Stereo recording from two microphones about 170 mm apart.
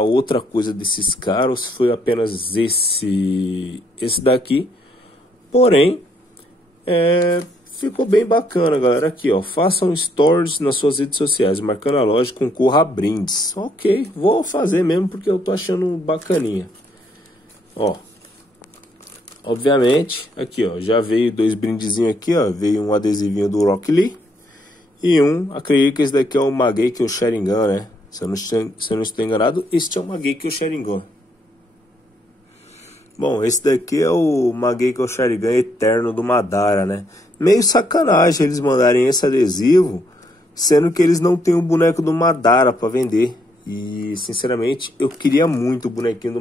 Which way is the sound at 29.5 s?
55° left (ahead or behind).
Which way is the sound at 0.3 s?
25° left (ahead or behind).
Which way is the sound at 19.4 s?
30° left (ahead or behind).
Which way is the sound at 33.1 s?
25° left (ahead or behind).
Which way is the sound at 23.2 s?
20° left (ahead or behind).